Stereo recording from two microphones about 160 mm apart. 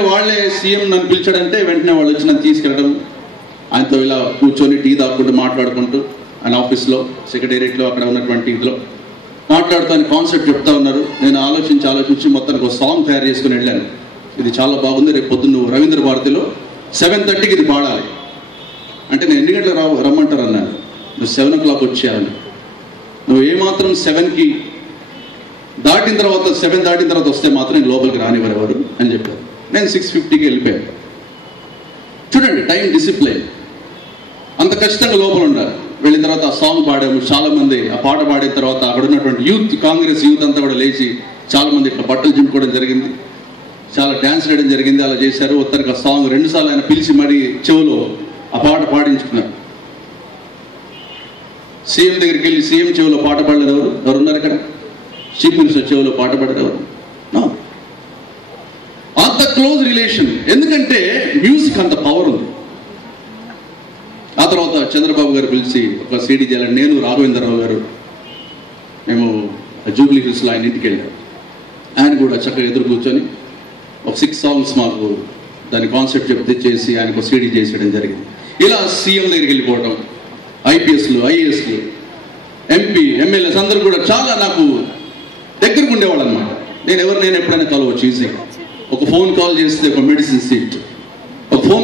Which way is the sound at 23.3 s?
65° right (ahead or behind).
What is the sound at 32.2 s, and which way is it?
A man's voice, 65° right (ahead or behind).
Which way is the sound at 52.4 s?
60° right (ahead or behind).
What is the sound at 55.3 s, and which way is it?
A man's voice, 60° right (ahead or behind).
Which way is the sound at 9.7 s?
65° right (ahead or behind).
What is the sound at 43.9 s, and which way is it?
A man's voice, 60° right (ahead or behind).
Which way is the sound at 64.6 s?
60° right (ahead or behind).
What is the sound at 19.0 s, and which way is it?
A man's voice, 60° right (ahead or behind).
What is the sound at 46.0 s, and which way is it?
A man's voice, 60° right (ahead or behind).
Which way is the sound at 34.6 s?
60° right (ahead or behind).